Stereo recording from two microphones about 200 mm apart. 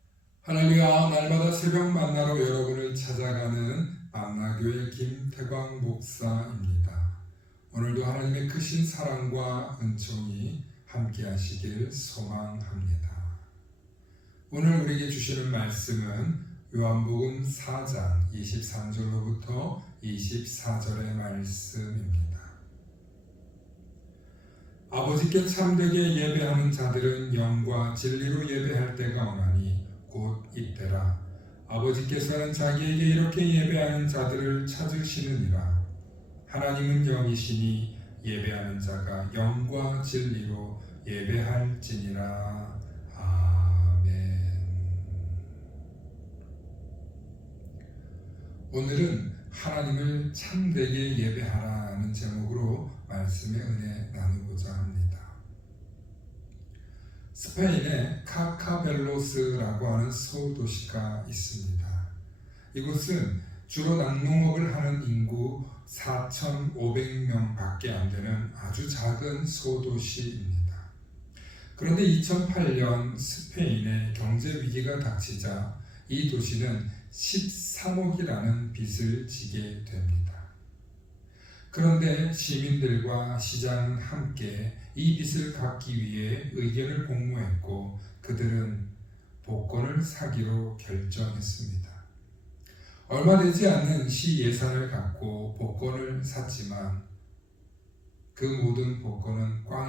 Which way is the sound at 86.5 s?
45° right (ahead or behind).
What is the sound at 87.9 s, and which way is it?
Speech, 45° right (ahead or behind).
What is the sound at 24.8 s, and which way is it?
Mantra, 45° right (ahead or behind).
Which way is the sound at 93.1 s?
45° right (ahead or behind).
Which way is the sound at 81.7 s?
45° right (ahead or behind).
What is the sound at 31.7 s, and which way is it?
Mantra, 45° right (ahead or behind).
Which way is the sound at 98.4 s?
45° right (ahead or behind).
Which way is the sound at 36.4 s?
45° right (ahead or behind).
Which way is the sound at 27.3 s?
45° right (ahead or behind).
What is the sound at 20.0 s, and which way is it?
Mantra, 45° right (ahead or behind).